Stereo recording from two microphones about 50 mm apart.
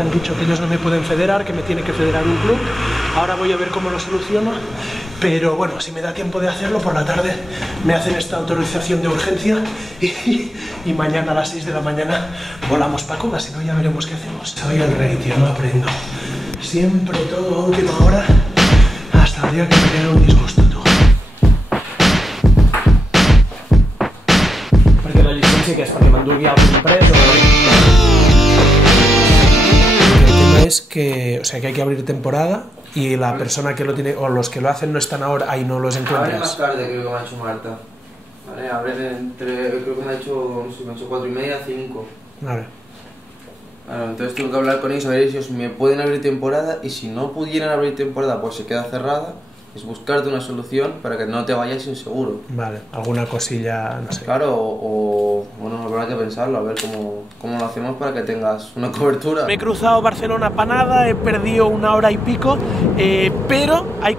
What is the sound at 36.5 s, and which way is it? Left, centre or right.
A man's voice, right.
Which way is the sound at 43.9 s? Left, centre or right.
Centre.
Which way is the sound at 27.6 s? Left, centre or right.
Centre.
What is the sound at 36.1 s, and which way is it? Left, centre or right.
Speech, centre.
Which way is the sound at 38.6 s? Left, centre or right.
Centre.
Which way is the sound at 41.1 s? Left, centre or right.
Right.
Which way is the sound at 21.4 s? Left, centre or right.
Centre.